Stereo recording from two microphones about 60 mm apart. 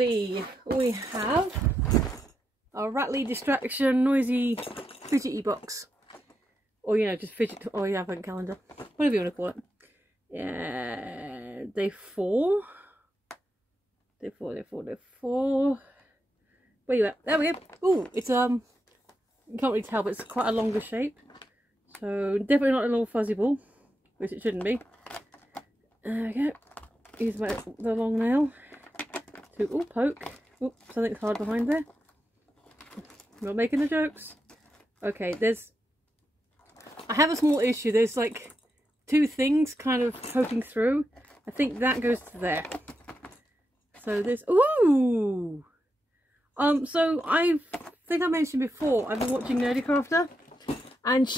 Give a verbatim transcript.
We have a rattly distraction, noisy, fidgety box. Or, you know, just fidget, or your advent calendar. Whatever you want to call it. Yeah, day four. Day four, day four, day four. Where you at? There we go. Oh, it's, um, you can't really tell, but it's quite a longer shape. So, definitely not a little fuzzy ball, which it shouldn't be. There we go. Use my, the long nail to oh, poke. Oh, something's hard behind there. I'm not making the jokes. Okay, there's... I have a small issue. There's like two things kind of poking through. I think that goes to there. So this... Ooh! Um, so I think I mentioned before, I've been watching Nerdy Crafter. And she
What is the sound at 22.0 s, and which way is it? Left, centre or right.
Speech, right.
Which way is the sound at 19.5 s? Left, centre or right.
Right.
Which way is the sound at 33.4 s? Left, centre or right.
Right.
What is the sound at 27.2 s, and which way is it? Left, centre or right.
Speech, right.